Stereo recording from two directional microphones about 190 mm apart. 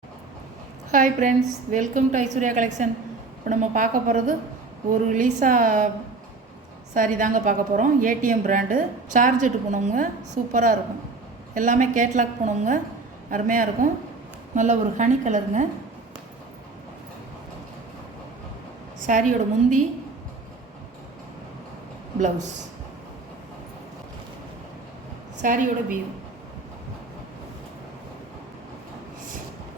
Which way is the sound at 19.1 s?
40° right (ahead or behind).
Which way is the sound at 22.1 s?
40° right (ahead or behind).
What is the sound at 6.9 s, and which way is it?
A woman's voice, 45° right (ahead or behind).